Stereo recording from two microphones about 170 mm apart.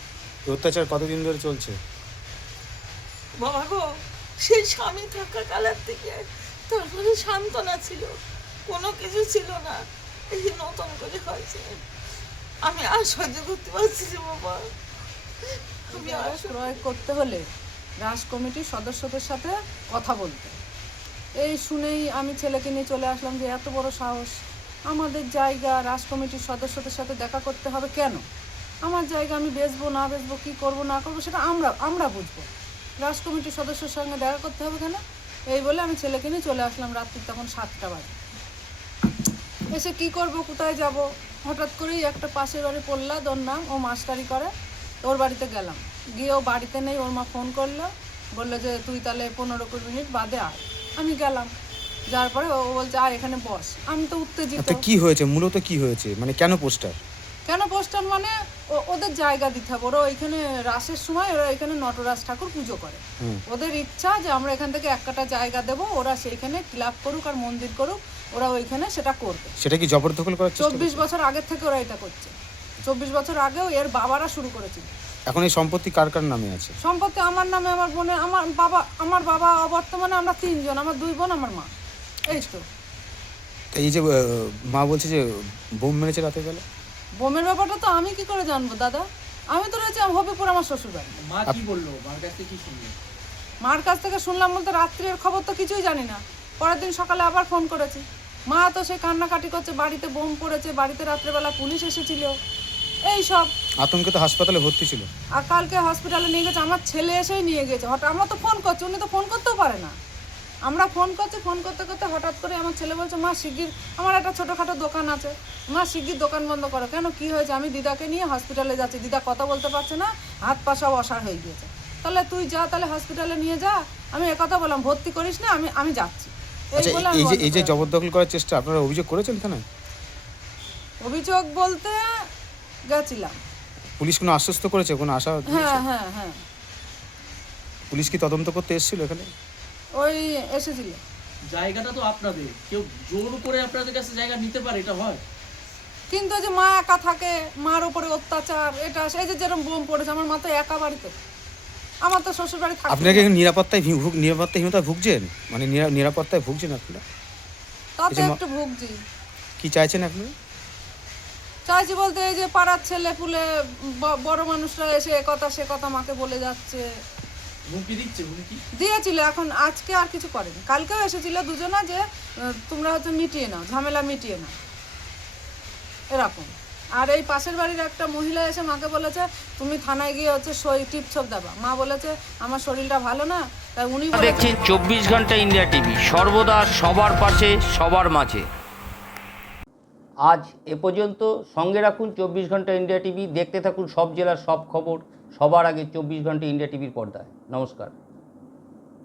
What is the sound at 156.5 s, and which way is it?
Speech, 10° left (ahead or behind).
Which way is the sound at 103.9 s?
15° right (ahead or behind).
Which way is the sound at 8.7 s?
Centre (ahead or behind).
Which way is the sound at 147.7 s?
5° right (ahead or behind).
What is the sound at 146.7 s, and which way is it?
Speech, 25° right (ahead or behind).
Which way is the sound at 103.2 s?
Centre (ahead or behind).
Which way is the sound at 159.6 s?
10° right (ahead or behind).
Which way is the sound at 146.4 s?
Centre (ahead or behind).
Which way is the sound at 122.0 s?
Centre (ahead or behind).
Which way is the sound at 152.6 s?
10° right (ahead or behind).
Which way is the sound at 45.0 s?
Centre (ahead or behind).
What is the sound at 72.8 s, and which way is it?
Speech, centre (ahead or behind).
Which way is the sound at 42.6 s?
Centre (ahead or behind).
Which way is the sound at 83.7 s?
10° right (ahead or behind).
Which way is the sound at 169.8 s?
Centre (ahead or behind).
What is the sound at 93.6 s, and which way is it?
Speech, 5° right (ahead or behind).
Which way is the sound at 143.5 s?
25° left (ahead or behind).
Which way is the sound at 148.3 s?
25° right (ahead or behind).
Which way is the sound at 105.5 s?
Centre (ahead or behind).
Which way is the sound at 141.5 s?
25° left (ahead or behind).